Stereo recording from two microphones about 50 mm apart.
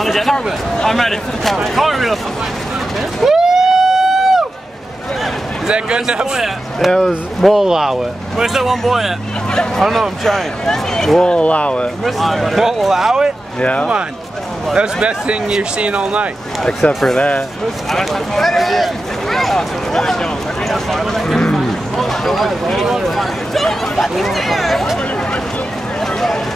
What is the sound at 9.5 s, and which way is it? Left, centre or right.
Speech, centre.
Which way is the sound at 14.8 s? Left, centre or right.
Right.